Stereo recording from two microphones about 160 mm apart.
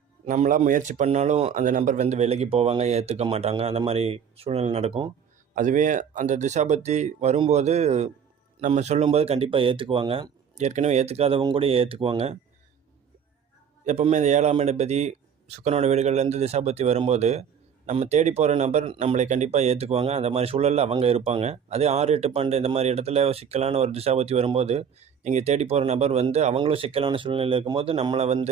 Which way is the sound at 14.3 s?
45° right (ahead or behind).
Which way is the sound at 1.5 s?
55° right (ahead or behind).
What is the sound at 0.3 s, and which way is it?
Speech, 55° right (ahead or behind).